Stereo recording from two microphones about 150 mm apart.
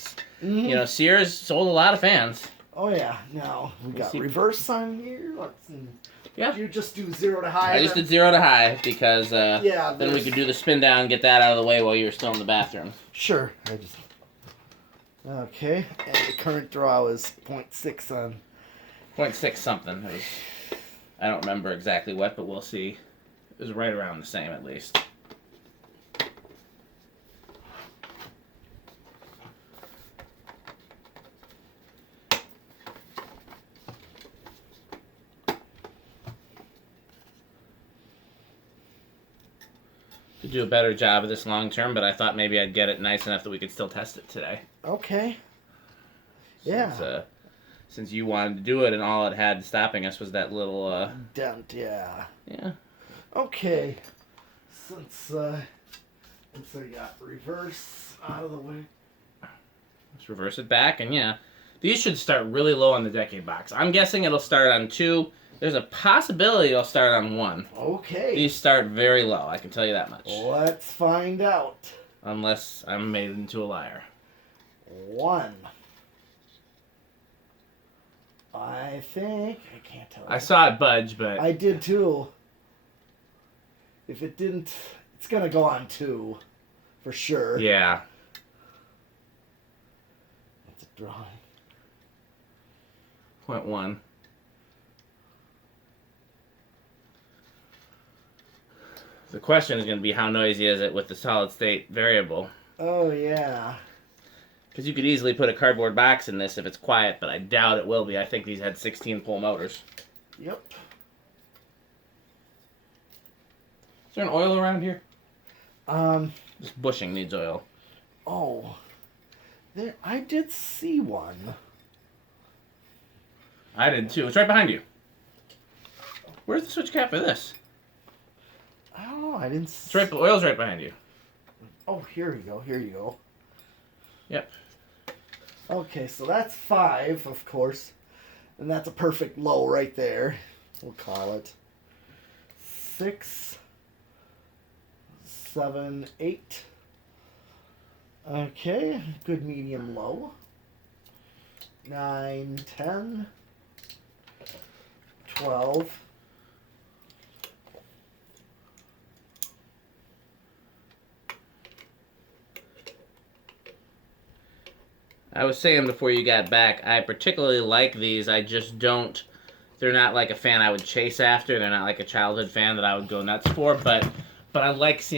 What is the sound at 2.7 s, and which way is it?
Speech, 50° right (ahead or behind).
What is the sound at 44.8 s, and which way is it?
Speech, 55° right (ahead or behind).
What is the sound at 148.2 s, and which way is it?
Speech, 50° right (ahead or behind).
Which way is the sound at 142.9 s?
75° right (ahead or behind).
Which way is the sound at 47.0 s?
30° left (ahead or behind).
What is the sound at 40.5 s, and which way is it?
Speech, 35° left (ahead or behind).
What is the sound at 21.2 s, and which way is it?
Speech, 35° left (ahead or behind).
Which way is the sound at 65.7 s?
30° left (ahead or behind).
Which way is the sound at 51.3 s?
55° right (ahead or behind).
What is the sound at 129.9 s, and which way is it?
Speech, 30° left (ahead or behind).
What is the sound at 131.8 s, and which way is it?
Speech, 80° right.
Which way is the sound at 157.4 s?
30° left (ahead or behind).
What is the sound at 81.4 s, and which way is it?
Speech, 60° right (ahead or behind).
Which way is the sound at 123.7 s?
30° left (ahead or behind).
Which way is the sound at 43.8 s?
30° left (ahead or behind).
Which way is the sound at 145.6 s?
60° right (ahead or behind).